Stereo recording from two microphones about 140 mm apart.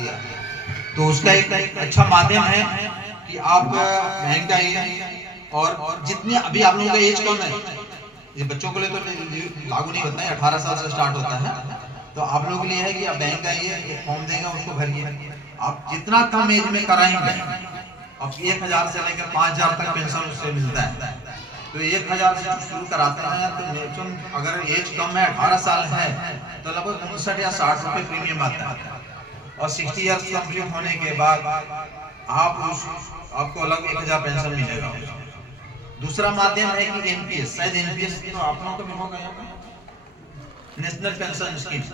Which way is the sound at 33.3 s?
25° right (ahead or behind).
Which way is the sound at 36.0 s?
30° right (ahead or behind).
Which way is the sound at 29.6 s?
25° right (ahead or behind).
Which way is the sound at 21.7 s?
25° right (ahead or behind).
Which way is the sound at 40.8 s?
25° right (ahead or behind).